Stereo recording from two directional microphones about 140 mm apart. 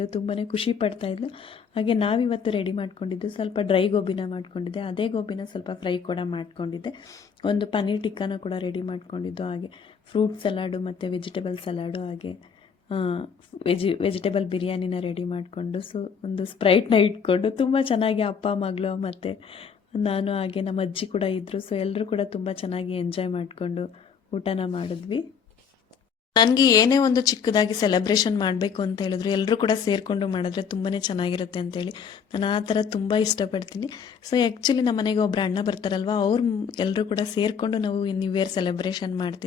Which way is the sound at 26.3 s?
30° left (ahead or behind).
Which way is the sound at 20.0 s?
45° left (ahead or behind).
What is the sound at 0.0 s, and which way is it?
Speech, 40° left (ahead or behind).